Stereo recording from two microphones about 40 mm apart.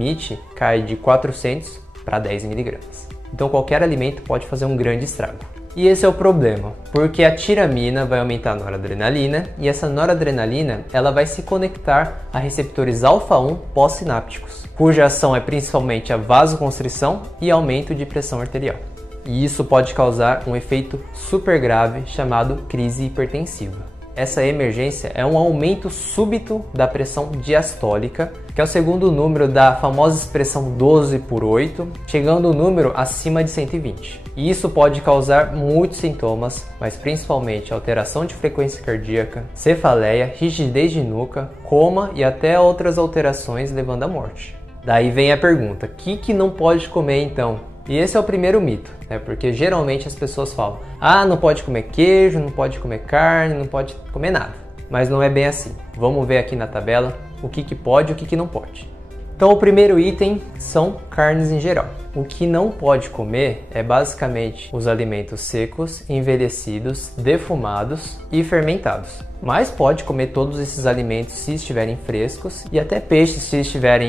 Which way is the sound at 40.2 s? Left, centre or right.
Left.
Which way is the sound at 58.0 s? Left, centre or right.
Left.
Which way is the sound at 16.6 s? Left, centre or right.
Left.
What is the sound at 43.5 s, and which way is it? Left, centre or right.
Speech, centre.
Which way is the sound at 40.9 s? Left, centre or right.
Centre.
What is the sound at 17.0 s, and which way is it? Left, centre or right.
Speech, centre.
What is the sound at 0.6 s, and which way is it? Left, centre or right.
Speech, centre.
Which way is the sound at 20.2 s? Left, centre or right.
Centre.